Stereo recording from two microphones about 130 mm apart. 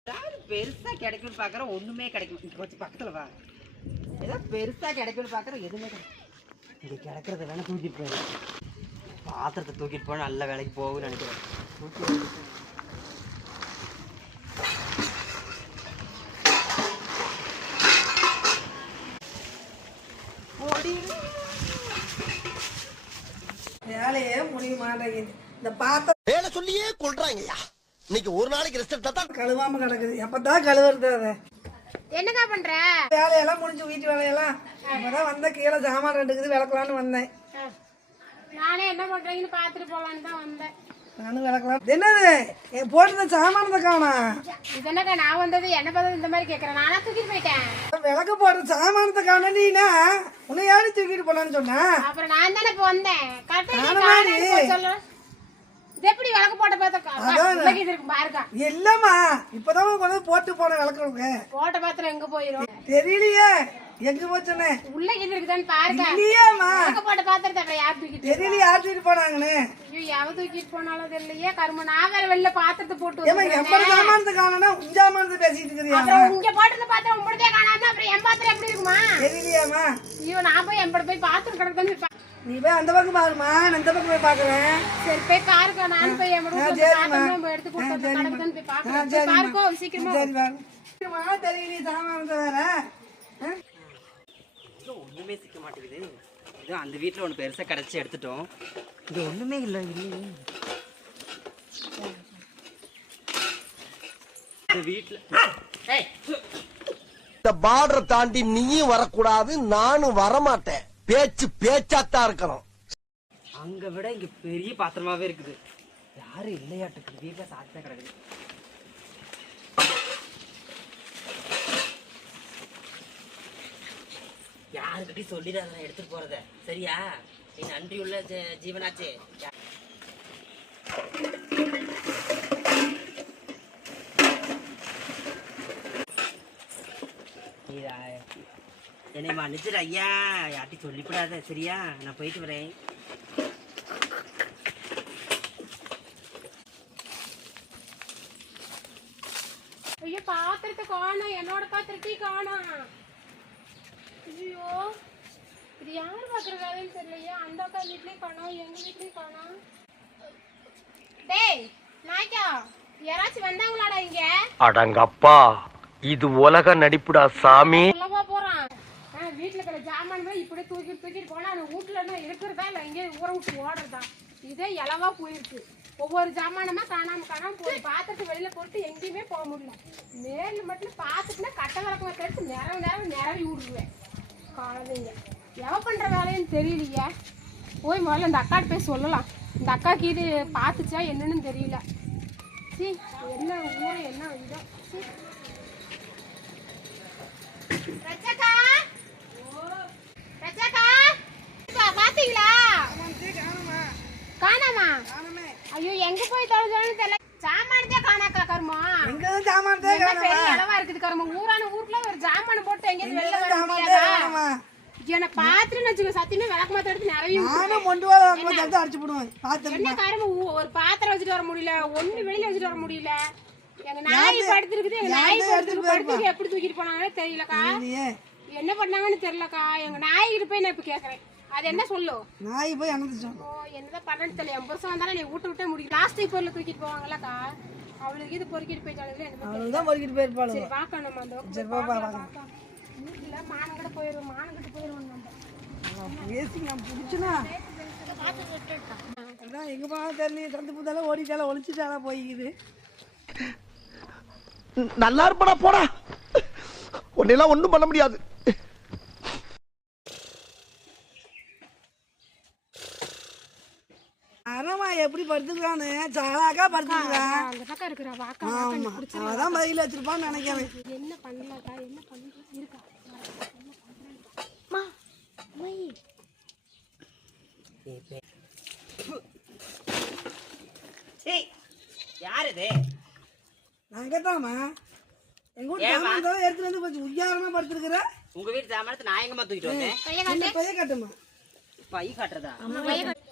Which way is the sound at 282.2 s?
5° right (ahead or behind).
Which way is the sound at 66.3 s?
30° left (ahead or behind).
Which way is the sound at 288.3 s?
15° right (ahead or behind).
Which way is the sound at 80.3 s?
20° right (ahead or behind).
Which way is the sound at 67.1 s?
30° right (ahead or behind).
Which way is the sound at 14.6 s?
25° right (ahead or behind).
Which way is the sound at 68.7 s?
50° left (ahead or behind).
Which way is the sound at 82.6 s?
25° left (ahead or behind).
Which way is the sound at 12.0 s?
25° right (ahead or behind).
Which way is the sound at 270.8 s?
Centre (ahead or behind).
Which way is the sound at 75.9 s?
15° right (ahead or behind).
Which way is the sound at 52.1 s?
25° right (ahead or behind).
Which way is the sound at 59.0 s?
5° left (ahead or behind).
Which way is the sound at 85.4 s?
30° right (ahead or behind).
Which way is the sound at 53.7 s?
20° left (ahead or behind).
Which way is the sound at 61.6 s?
30° right (ahead or behind).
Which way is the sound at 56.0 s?
25° right (ahead or behind).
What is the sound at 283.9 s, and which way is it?
Speech, 25° left (ahead or behind).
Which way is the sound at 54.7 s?
20° right (ahead or behind).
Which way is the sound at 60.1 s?
35° left (ahead or behind).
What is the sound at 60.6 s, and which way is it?
Speech, 20° left (ahead or behind).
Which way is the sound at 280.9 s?
10° right (ahead or behind).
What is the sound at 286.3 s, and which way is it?
Speech, 25° left (ahead or behind).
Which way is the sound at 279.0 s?
15° right (ahead or behind).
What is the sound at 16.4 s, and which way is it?
Dishes, 20° right (ahead or behind).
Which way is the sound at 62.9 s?
40° left (ahead or behind).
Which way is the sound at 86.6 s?
10° left (ahead or behind).